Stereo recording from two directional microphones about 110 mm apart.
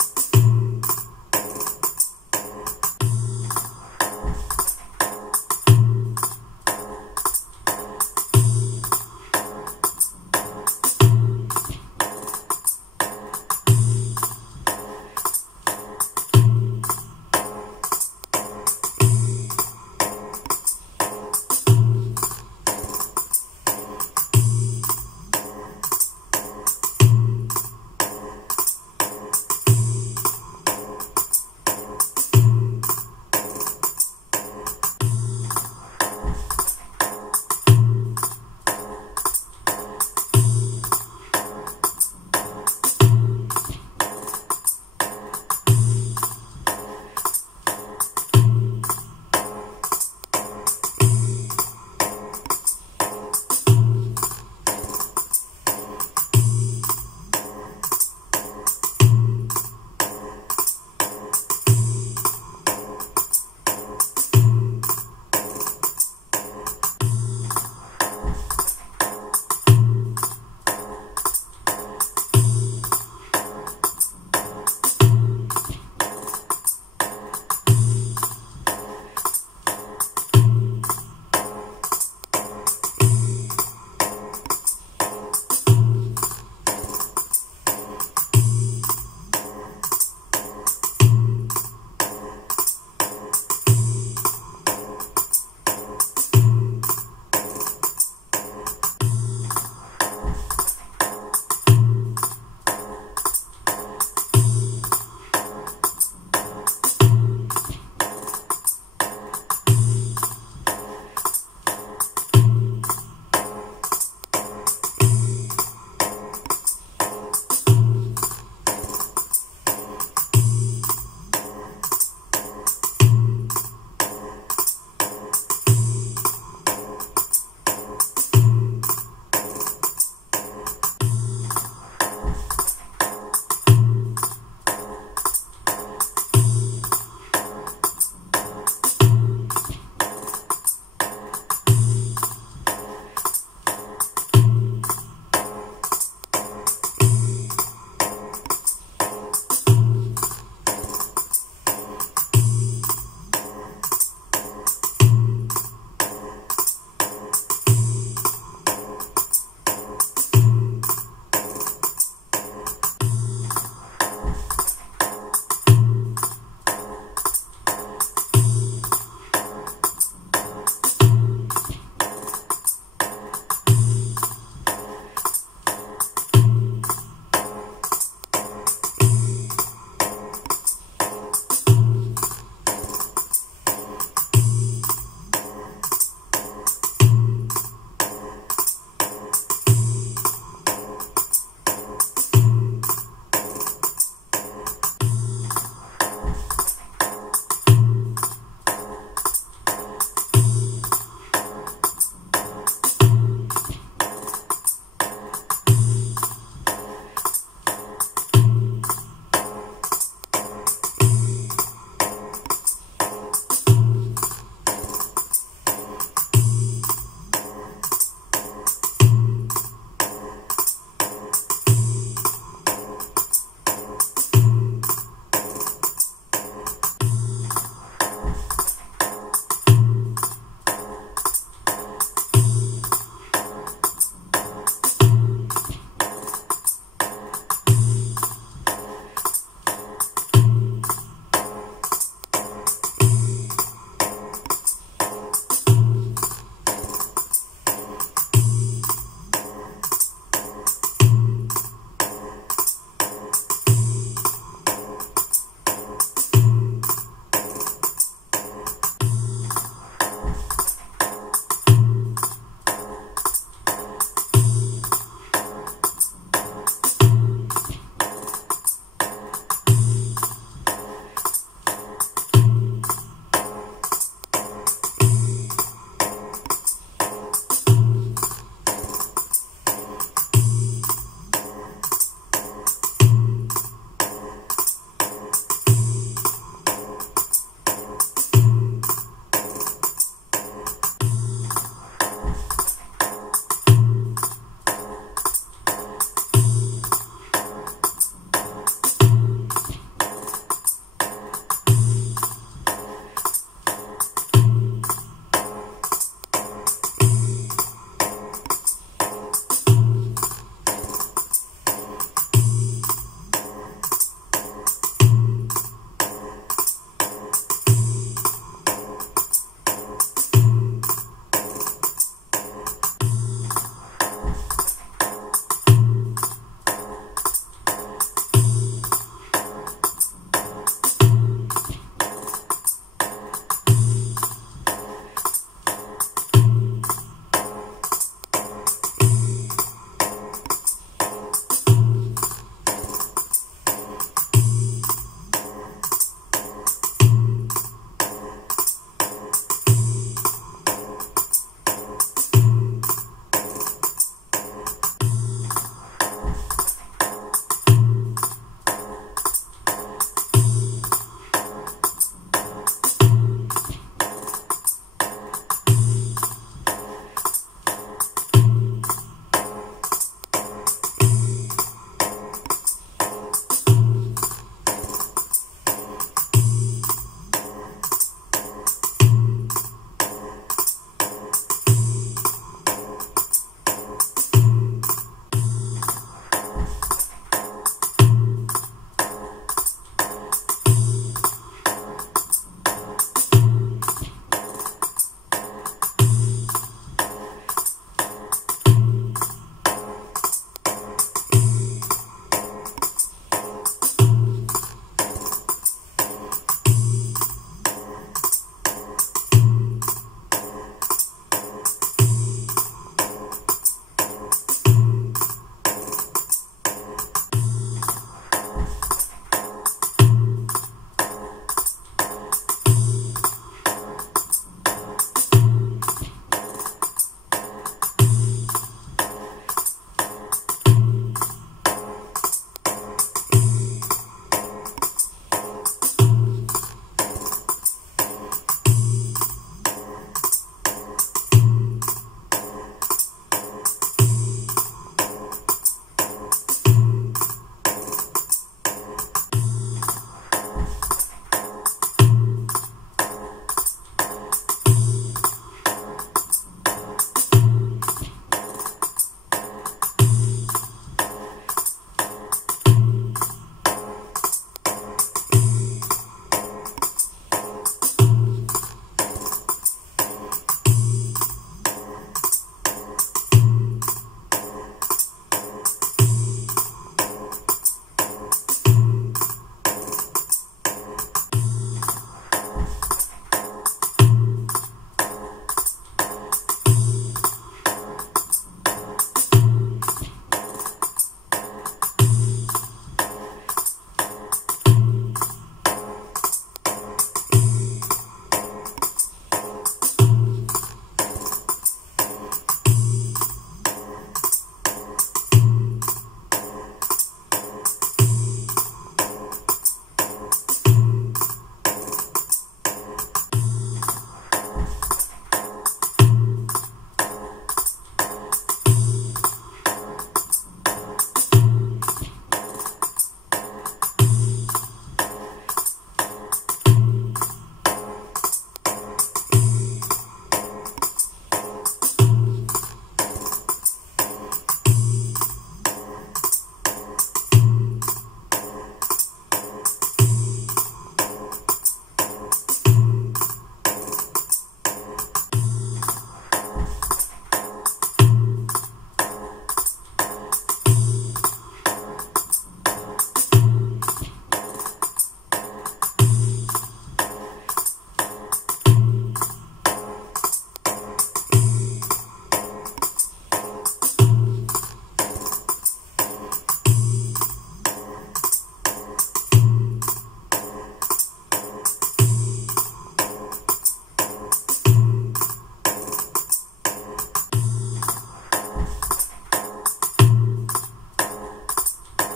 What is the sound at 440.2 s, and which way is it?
Music, centre (ahead or behind).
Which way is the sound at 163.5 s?
10° left (ahead or behind).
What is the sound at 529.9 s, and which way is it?
Music, 5° right (ahead or behind).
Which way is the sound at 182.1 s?
Centre (ahead or behind).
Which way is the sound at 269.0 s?
5° left (ahead or behind).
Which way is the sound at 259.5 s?
5° left (ahead or behind).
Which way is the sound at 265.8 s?
10° left (ahead or behind).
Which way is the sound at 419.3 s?
10° left (ahead or behind).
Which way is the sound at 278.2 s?
Centre (ahead or behind).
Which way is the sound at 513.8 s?
15° left (ahead or behind).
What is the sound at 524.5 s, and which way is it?
Music, 5° left (ahead or behind).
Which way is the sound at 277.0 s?
Centre (ahead or behind).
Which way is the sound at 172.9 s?
5° left (ahead or behind).